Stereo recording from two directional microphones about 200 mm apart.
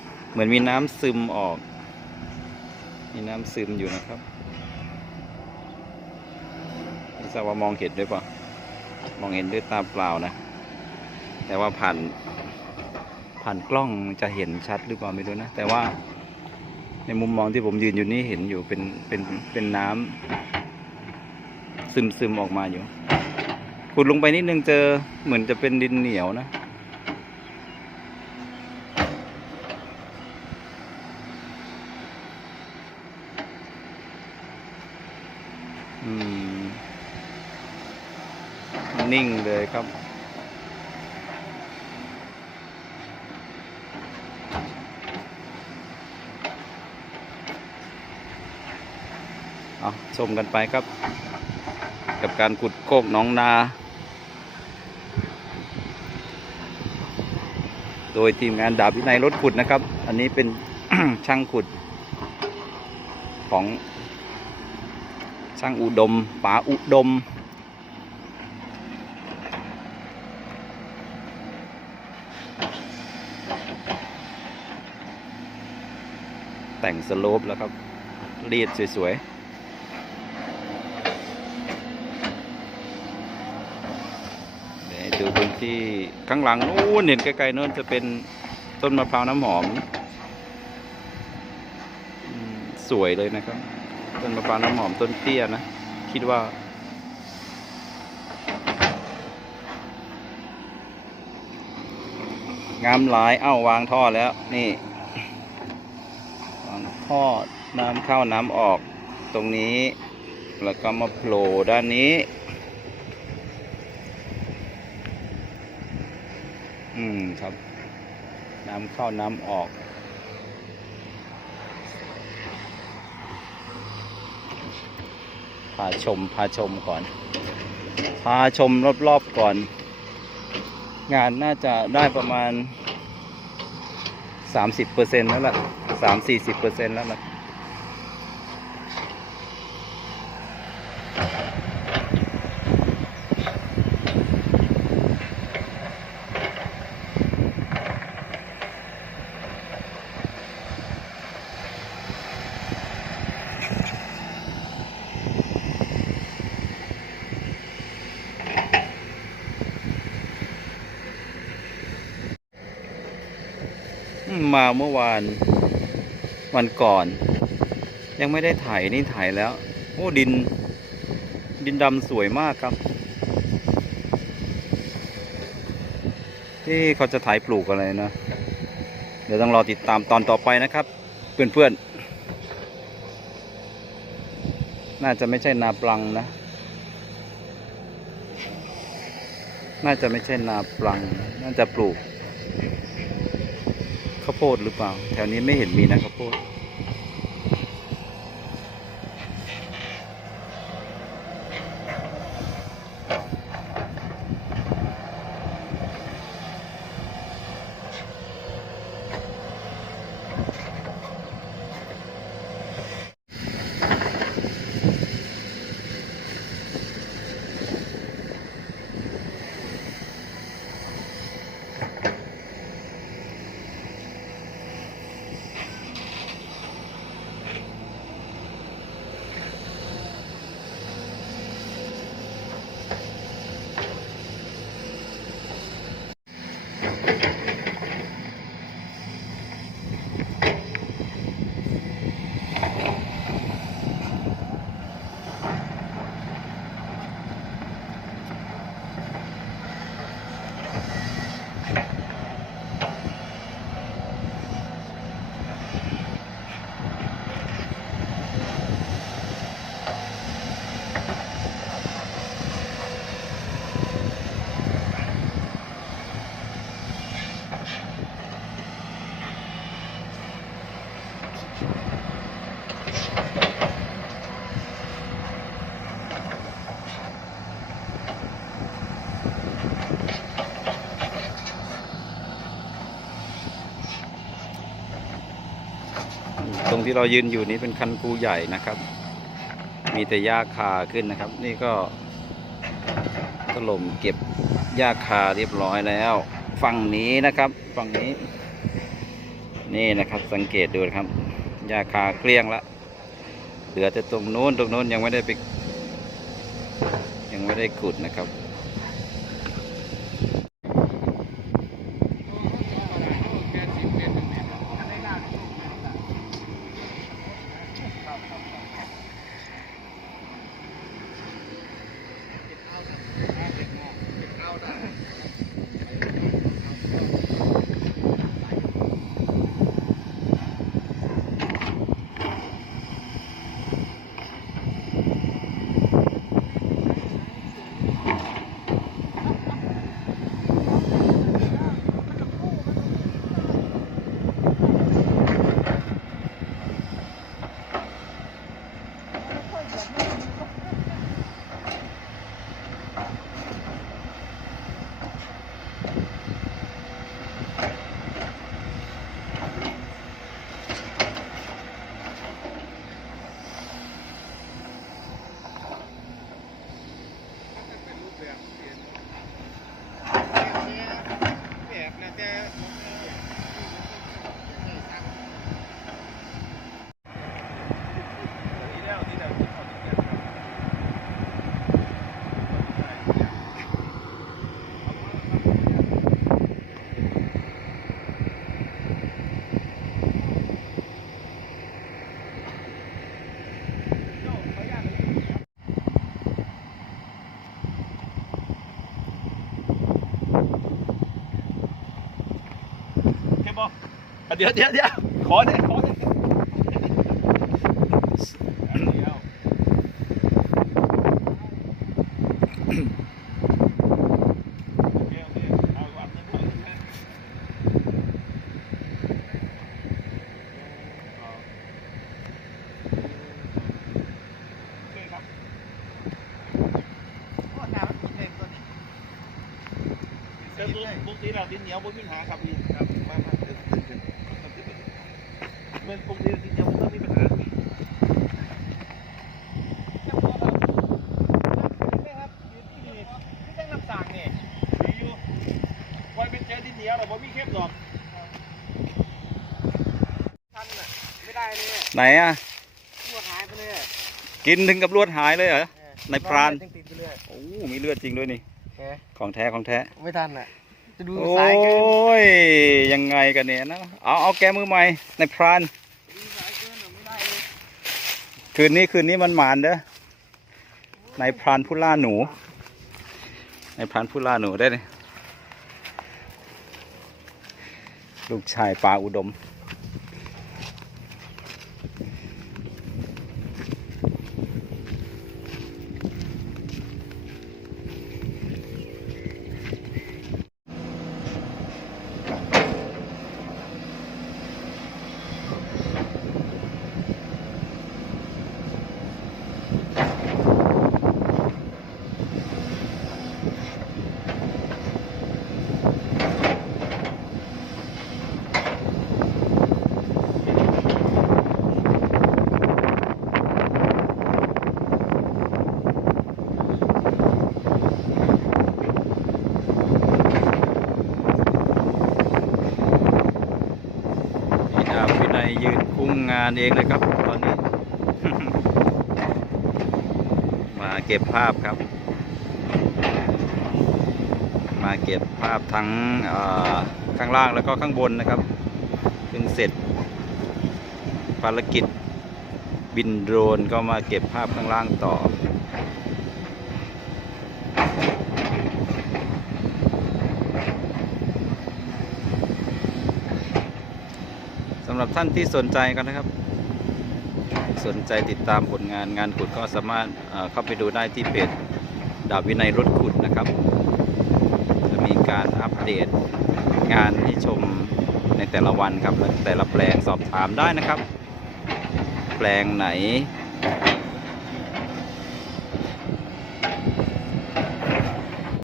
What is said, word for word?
เหมือนมีน้ำซึมออกมีน้ำซึมอยู่นะครับไม่ทราบว่ามองเห็นด้วยป่ะมองเห็นด้วยตาเปล่านะแต่ว่าผ่านผ่านกล้องจะเห็นชัดหรือเปล่าไม่รู้นะแต่ว่าในมุมมองที่ผมยืนอยู่นี่เห็นอยู่เป็นเป็นเป็นน้ำซึมซึมออกมาอยู่ขุดลงไปนิดนึงเจอเหมือนจะเป็นดินเหนียวนะอืมนิ่งเลยครับเอาชมกันไปครับกับการขุดโคกหนองนาโดยทีมงานดาบวินัยรถขุดนะครับอันนี้เป็น ช่างขุดของช่างอุดมป๋าอุดมแต่งสโลปแล้วครับเรียดสวยๆดูพื้นที่ข้างหลังนู้นเห็นไกลๆนู้นจะเป็นต้นมะพร้าวน้ำหอมสวยเลยนะครับต้นมะพร้าวน้ำหอมต้นเตี้ยนะคิดว่า งามหลายเอ้าวางท่อแล้วนี่วางท่อน้ำเข้าน้ำออกตรงนี้แล้วก็มาโผล่ด้านนี้อืมครับน้ำเข้าน้ำออกพาชมพาชมก่อนพาชมรอบๆก่อนงานน่าจะได้ประมาณ สามสิบเปอร์เซ็นต์ แล้วล่ะ สามถึงสี่สิบเปอร์เซ็นต์ แล้วล่ะ มาเมื่อวานวันก่อนยังไม่ได้ถ่ายนี่ถ่ายแล้วโอ้ดินดินดำสวยมากครับที่เขาจะถ่ายปลูกอะไรนะเดี๋ยวต้องรอติดตามตอนต่อไปนะครับเพื่อนๆน่าจะไม่ใช่นาปลังนะน่าจะไม่ใช่นาปลังน่าจะปลูกข้าวโพดหรือเปล่าแถวนี้ไม่เห็นมีนะข้าวโพดตรงที่เรายืนอยู่นี้เป็นคันคูใหญ่นะครับมีแต่หญ้าคาขึ้นนะครับนี่ก็ถล่มเก็บหญ้าคาเรียบร้อยแล้วฝั่งนี้นะครับฝั่งนี้นี่นะครับสังเกตดูนะครับหญ้าคาเกลี้ยงละ เหลือแต่ตรงโน้นตรงโน้นยังไม่ได้ไปยังไม่ได้ขุดนะครับเดี๋ยวเดี๋ยวเดี๋ยวขอเนี่ยขอเนี่ยบุกนี้เราดินเหนียวบนพื้นหาครับพี่ครับมากมากเดี๋ยวเมื่อปกติดินเหนียวมันต้องมีปัญหาครับยืนที่นี่ที่ตั้งน้ำสางเนี่ยมีอยู่ไว้เป็นเจอดินเหนียวแต่ว่ามีเข้มหรอกทันอ่ะไม่ได้เลยไหนอ่ะลวดหายไปเลยกินถึงกับลวดหายเลยเหรอในพรานโอ้มีเลือดจริงด้วยนี่ของแท้ของแท้ไม่ทันอ่ะจะดูสายเกินโอ้ยยังไงกันเนี่ยนะเอาเอาแกมือใหม่ในพรานคืนนี้คืนนี้มันหมานเด้อในพรานผู้ล่าหนูในพรานผู้ล่าหนูได้เลยลูกชายป่าอุดมยืนคุมงานเองเลยครับตอนนี้ มาเก็บภาพครับมาเก็บภาพทั้งข้างล่างแล้วก็ข้างบนนะครับเพิ่งเสร็จภารกิจบินโดรนก็มาเก็บภาพข้างล่างต่อสำหรับท่านที่สนใจกันนะครับสนใจติดตามผลงานงานขุดก็สามารถเข้าไปดูได้ที่เพจดาบวินัยรถขุดนะครับจะมีการอัปเดตงานให้ชมในแต่ละวันครับแต่ละแปลงสอบถามได้นะครับแปลงไหน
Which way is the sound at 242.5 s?
30° right (ahead or behind).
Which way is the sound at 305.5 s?
15° right (ahead or behind).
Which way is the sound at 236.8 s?
50° right (ahead or behind).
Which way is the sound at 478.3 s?
15° left (ahead or behind).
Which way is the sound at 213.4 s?
50° right (ahead or behind).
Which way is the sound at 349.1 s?
15° right (ahead or behind).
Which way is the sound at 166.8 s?
5° right (ahead or behind).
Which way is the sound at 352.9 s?
15° right (ahead or behind).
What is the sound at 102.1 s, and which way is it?
Vehicle, 20° right (ahead or behind).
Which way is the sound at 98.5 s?
5° right (ahead or behind).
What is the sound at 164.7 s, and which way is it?
A man's voice, 10° left (ahead or behind).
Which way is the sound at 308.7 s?
20° right (ahead or behind).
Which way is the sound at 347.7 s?
10° right (ahead or behind).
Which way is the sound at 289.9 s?
Centre (ahead or behind).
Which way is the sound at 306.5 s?
20° right (ahead or behind).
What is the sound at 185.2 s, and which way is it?
Speech, 15° right (ahead or behind).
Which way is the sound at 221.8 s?
45° right (ahead or behind).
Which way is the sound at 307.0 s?
20° right (ahead or behind).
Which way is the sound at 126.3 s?
5° right (ahead or behind).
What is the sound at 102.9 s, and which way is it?
Speech, centre (ahead or behind).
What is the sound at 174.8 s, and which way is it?
Boat, 50° right (ahead or behind).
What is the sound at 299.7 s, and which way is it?
Speech, 5° right (ahead or behind).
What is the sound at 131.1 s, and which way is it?
Speech, 15° right (ahead or behind).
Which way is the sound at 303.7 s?
Centre (ahead or behind).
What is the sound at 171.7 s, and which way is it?
Speech, centre (ahead or behind).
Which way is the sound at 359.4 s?
10° right (ahead or behind).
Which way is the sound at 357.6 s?
10° right (ahead or behind).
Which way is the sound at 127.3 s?
35° right (ahead or behind).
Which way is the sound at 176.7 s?
10° left (ahead or behind).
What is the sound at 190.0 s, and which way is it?
Speech, 10° right (ahead or behind).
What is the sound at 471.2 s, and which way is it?
Speech, 10° left (ahead or behind).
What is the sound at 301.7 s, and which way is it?
Speech, centre (ahead or behind).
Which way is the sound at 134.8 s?
5° left (ahead or behind).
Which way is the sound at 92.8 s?
Centre (ahead or behind).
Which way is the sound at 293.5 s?
5° left (ahead or behind).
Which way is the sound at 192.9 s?
45° right (ahead or behind).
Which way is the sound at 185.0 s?
5° right (ahead or behind).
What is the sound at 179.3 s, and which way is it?
A man's voice, 10° right (ahead or behind).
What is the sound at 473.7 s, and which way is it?
Speech, centre (ahead or behind).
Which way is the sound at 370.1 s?
15° right (ahead or behind).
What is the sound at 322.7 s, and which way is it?
Vehicle, 50° right (ahead or behind).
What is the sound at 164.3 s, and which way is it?
Speech, centre (ahead or behind).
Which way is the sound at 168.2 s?
Centre (ahead or behind).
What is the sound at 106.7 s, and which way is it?
Speech, 10° right (ahead or behind).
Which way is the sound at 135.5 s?
20° right (ahead or behind).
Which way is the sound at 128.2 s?
5° left (ahead or behind).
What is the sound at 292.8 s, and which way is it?
Train, 15° left (ahead or behind).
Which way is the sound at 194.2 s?
10° left (ahead or behind).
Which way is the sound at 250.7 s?
Centre (ahead or behind).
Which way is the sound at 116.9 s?
Centre (ahead or behind).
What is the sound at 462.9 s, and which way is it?
Speech, 10° left (ahead or behind).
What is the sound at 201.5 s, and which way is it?
Vehicle, 5° right (ahead or behind).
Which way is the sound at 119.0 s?
5° left (ahead or behind).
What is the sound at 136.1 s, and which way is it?
Speech, 10° left (ahead or behind).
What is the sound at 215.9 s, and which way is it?
Boat, 55° right (ahead or behind).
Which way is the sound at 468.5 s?
5° left (ahead or behind).